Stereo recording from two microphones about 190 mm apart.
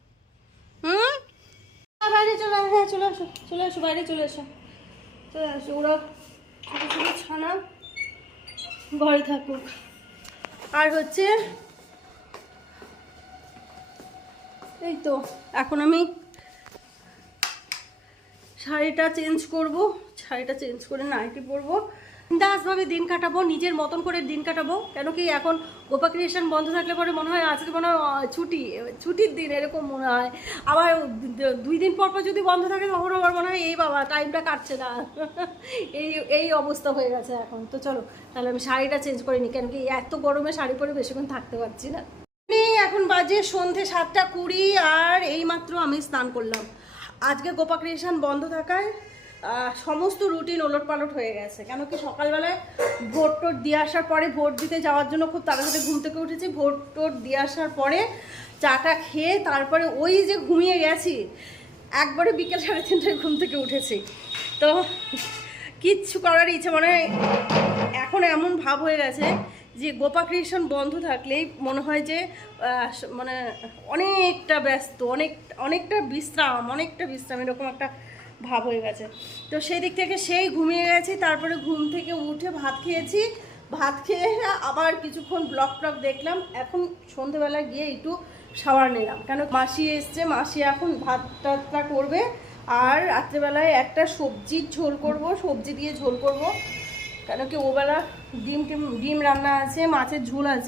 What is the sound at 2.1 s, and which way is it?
Speech, 15° right (ahead or behind).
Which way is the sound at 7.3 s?
20° right (ahead or behind).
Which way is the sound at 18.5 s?
5° left (ahead or behind).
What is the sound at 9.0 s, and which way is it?
A woman's voice, 30° right (ahead or behind).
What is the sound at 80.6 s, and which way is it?
A woman's voice, centre (ahead or behind).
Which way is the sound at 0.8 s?
15° right (ahead or behind).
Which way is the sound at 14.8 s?
10° right (ahead or behind).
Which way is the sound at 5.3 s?
20° right (ahead or behind).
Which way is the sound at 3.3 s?
30° left (ahead or behind).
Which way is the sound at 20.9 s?
10° right (ahead or behind).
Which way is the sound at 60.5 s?
5° right (ahead or behind).